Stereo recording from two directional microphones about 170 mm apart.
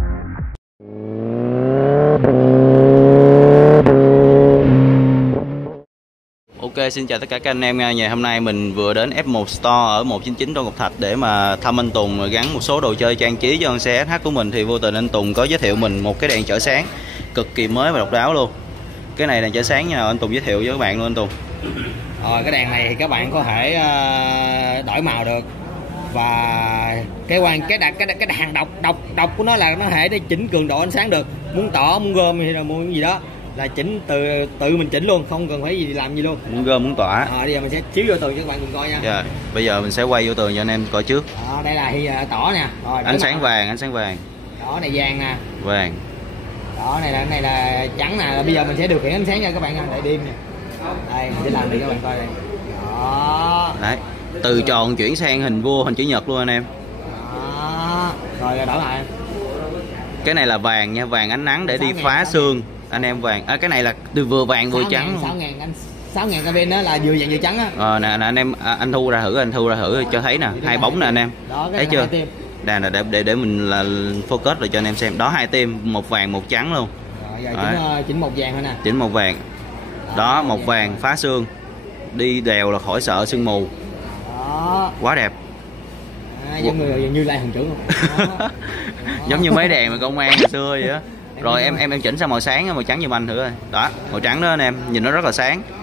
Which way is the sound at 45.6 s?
25° right (ahead or behind).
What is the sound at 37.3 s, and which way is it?
Speech, 55° left (ahead or behind).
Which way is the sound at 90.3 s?
Centre (ahead or behind).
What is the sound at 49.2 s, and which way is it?
A man's voice, 45° left (ahead or behind).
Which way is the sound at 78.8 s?
20° right (ahead or behind).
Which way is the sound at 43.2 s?
20° right (ahead or behind).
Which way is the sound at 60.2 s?
20° right (ahead or behind).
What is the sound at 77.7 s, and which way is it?
Speech, 55° left (ahead or behind).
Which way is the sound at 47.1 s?
20° left (ahead or behind).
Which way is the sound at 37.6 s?
35° left (ahead or behind).